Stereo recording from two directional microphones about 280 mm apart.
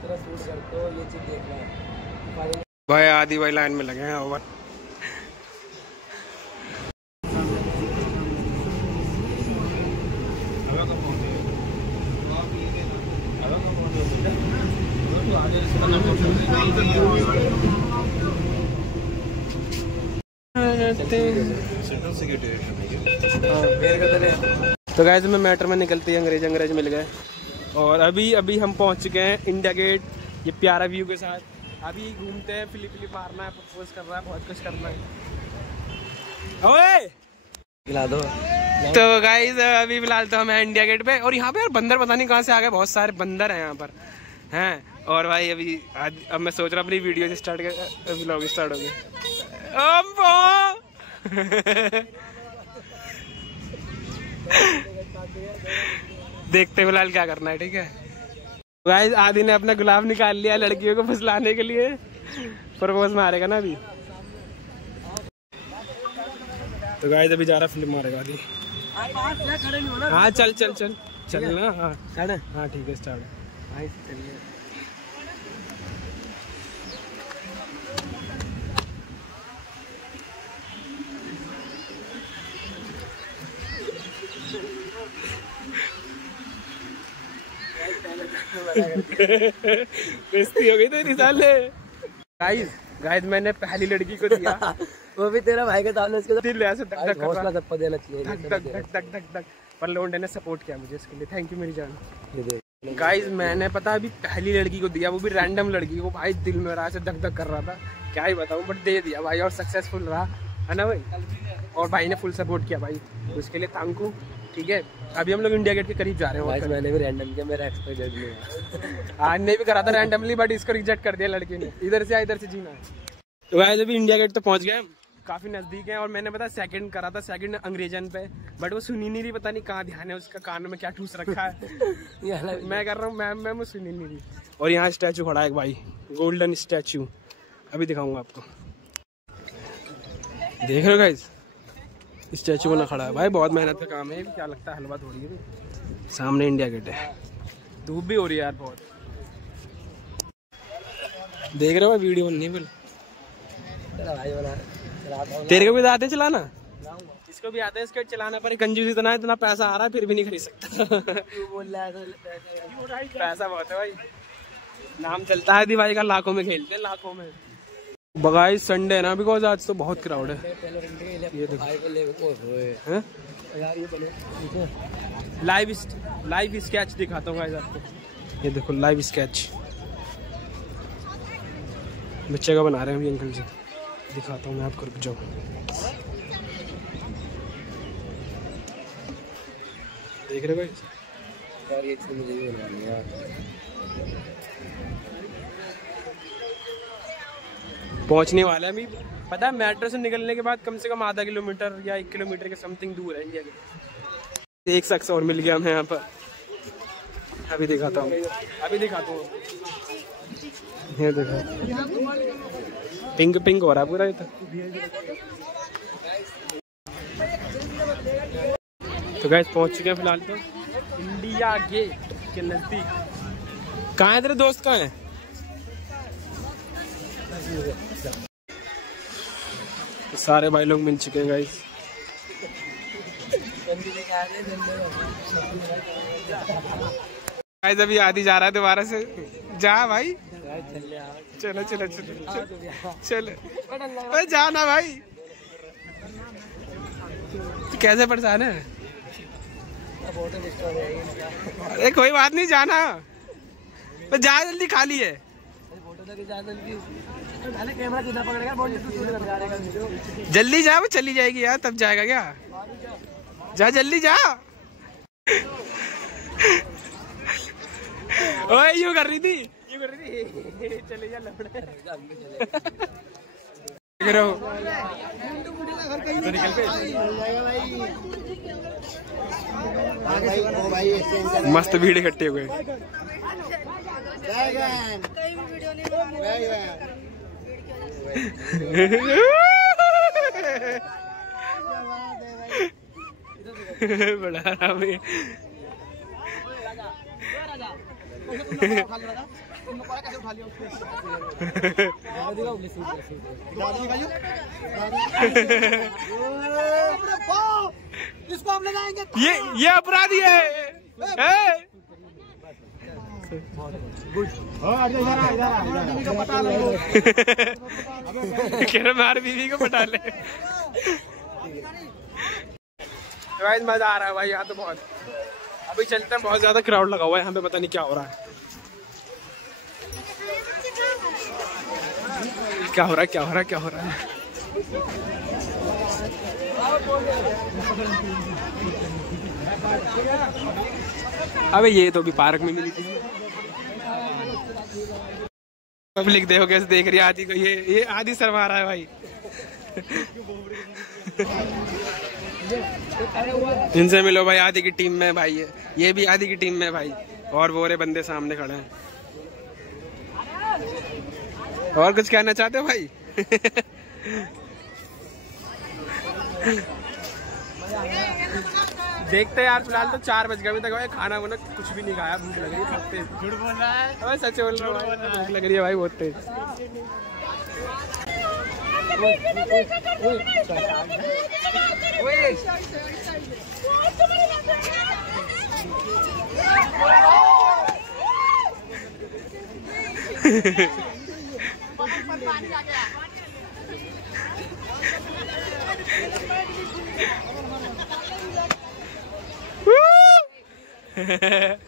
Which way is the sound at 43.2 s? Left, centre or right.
Centre.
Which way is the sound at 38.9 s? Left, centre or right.
Centre.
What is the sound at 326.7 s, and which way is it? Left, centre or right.
A man's voice, centre.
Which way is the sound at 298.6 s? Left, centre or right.
Centre.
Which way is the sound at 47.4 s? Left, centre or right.
Centre.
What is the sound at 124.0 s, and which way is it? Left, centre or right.
Speech, centre.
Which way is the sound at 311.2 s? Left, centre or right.
Centre.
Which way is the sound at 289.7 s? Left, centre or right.
Centre.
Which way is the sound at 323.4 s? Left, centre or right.
Centre.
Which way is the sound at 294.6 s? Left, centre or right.
Left.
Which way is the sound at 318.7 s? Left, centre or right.
Centre.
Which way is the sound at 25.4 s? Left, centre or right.
Centre.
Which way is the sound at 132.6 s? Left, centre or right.
Centre.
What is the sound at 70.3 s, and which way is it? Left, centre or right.
Speech, left.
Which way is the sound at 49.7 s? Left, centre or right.
Centre.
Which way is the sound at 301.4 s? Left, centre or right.
Centre.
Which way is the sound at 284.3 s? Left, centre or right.
Right.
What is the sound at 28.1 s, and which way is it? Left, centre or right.
Speech, centre.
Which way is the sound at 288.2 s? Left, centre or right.
Centre.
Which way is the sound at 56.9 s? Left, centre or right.
Left.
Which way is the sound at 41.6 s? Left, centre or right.
Left.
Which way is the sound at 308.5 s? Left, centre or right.
Centre.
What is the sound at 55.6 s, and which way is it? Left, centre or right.
Speech, centre.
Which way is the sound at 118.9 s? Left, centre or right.
Centre.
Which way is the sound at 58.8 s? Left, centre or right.
Centre.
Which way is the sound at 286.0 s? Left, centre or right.
Right.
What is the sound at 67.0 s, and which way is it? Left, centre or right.
Speech, left.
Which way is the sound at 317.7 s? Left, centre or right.
Centre.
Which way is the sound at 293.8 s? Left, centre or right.
Centre.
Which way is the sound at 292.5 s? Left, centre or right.
Centre.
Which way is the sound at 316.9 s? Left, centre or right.
Centre.